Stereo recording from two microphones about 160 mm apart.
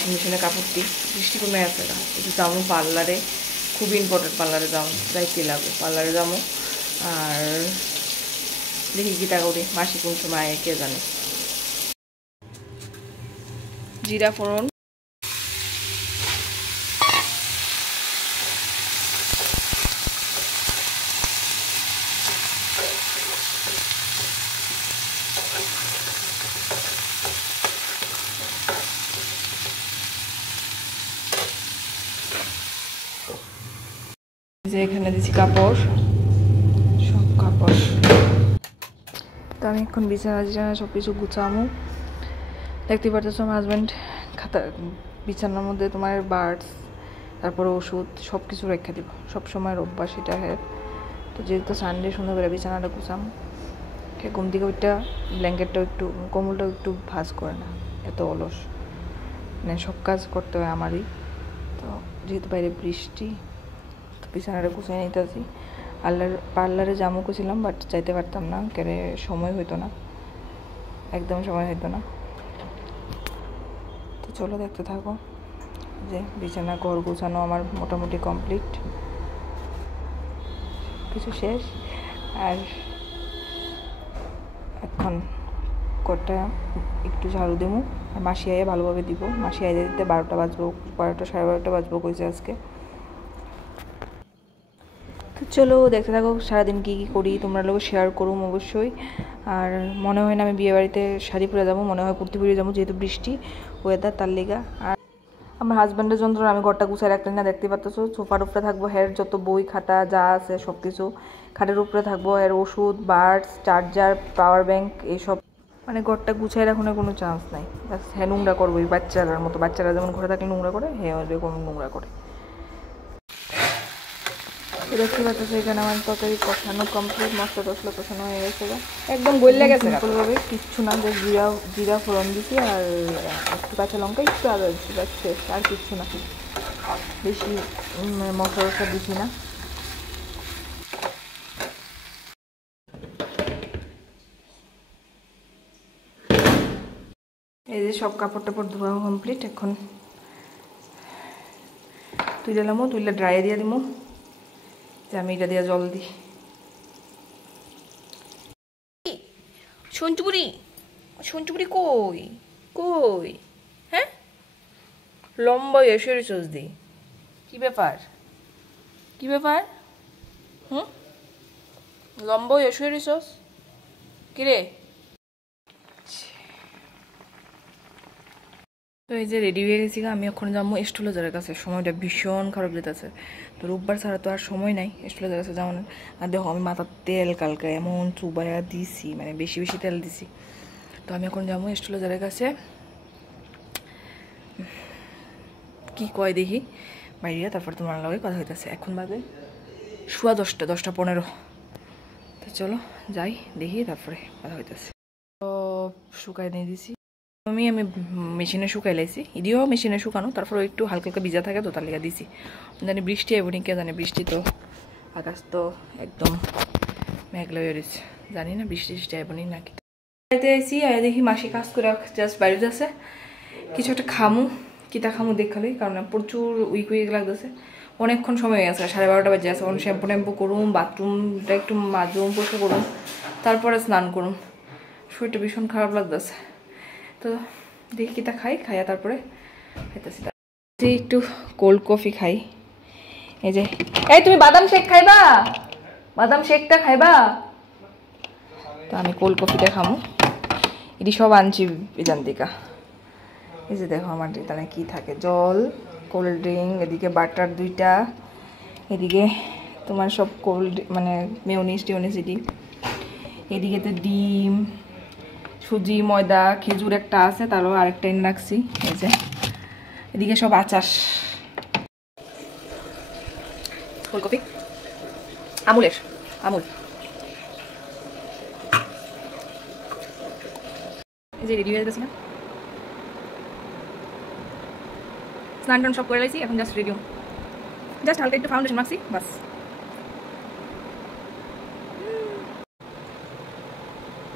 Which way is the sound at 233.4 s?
Centre (ahead or behind).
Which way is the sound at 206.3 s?
10° left (ahead or behind).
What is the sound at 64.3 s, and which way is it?
Speech, 5° left (ahead or behind).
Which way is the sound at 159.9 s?
Centre (ahead or behind).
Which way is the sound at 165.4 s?
10° right (ahead or behind).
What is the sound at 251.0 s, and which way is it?
A woman's voice, 5° right (ahead or behind).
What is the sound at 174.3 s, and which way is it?
A woman's voice, 30° right (ahead or behind).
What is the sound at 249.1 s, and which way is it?
A woman's voice, centre (ahead or behind).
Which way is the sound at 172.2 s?
25° right (ahead or behind).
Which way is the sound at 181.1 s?
5° right (ahead or behind).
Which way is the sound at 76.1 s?
5° right (ahead or behind).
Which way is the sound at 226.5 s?
5° right (ahead or behind).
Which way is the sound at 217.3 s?
5° right (ahead or behind).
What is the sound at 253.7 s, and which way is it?
Speech, centre (ahead or behind).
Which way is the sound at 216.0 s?
35° right (ahead or behind).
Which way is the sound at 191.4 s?
5° right (ahead or behind).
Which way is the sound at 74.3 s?
Centre (ahead or behind).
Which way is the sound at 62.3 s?
10° right (ahead or behind).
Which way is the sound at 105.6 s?
10° right (ahead or behind).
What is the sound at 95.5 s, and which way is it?
A woman's voice, centre (ahead or behind).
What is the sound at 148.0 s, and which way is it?
Speech, 5° left (ahead or behind).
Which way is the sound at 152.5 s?
5° right (ahead or behind).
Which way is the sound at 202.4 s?
15° right (ahead or behind).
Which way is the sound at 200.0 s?
10° right (ahead or behind).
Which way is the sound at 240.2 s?
10° right (ahead or behind).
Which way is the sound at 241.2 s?
Centre (ahead or behind).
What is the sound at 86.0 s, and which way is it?
Speech, 5° right (ahead or behind).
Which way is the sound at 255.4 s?
Centre (ahead or behind).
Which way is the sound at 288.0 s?
15° left (ahead or behind).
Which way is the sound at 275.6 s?
5° right (ahead or behind).